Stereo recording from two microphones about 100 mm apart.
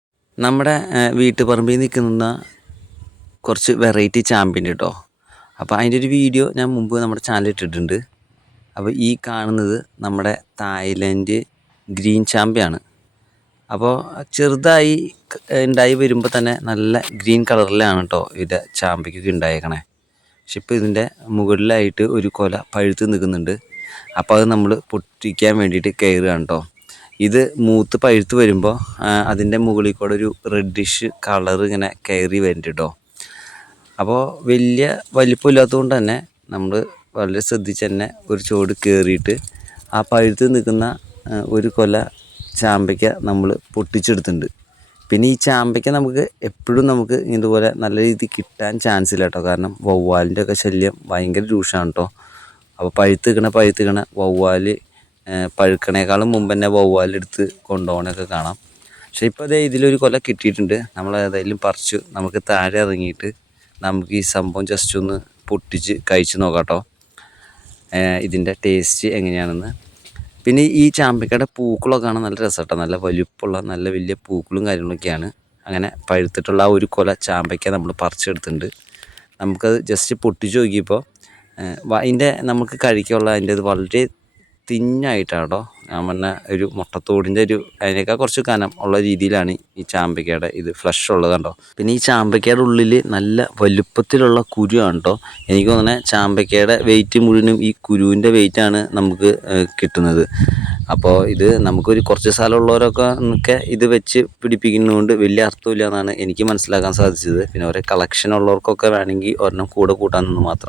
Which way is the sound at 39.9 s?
25° left (ahead or behind).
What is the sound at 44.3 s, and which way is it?
Speech, 30° left (ahead or behind).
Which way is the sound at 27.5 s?
15° left (ahead or behind).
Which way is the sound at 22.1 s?
5° left (ahead or behind).